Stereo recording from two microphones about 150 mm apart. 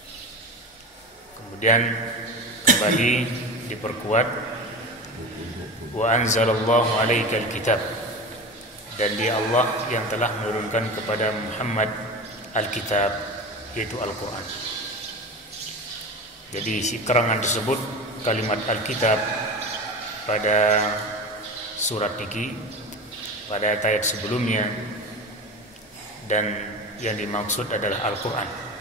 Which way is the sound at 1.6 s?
55° left (ahead or behind).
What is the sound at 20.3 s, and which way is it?
Speech, 50° left (ahead or behind).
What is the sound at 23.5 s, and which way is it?
Speech, 55° left (ahead or behind).